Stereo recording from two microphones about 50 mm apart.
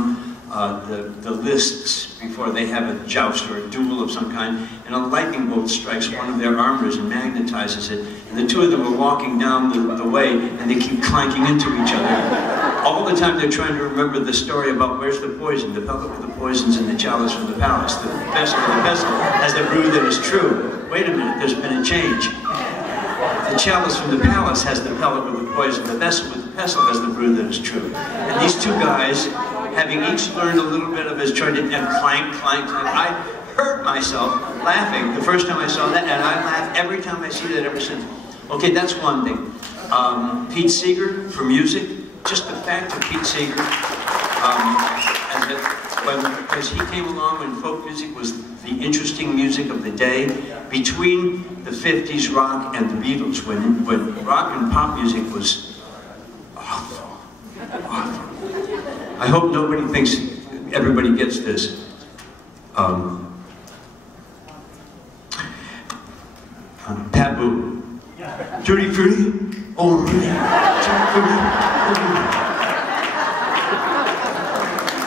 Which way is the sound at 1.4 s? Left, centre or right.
Centre.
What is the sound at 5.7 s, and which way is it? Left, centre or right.
A man's voice, centre.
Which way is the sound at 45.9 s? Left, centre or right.
Right.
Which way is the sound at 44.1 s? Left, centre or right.
Right.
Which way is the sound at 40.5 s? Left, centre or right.
Centre.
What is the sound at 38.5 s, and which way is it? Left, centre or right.
A man's voice, centre.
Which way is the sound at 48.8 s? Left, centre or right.
Centre.